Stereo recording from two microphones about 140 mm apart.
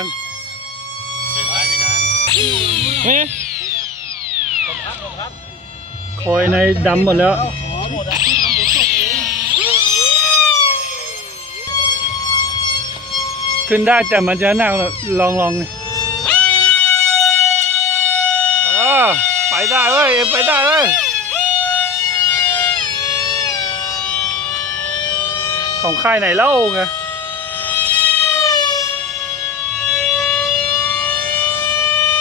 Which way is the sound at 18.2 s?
5° left (ahead or behind).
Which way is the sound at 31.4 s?
15° left (ahead or behind).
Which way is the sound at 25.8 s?
15° right (ahead or behind).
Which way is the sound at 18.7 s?
15° right (ahead or behind).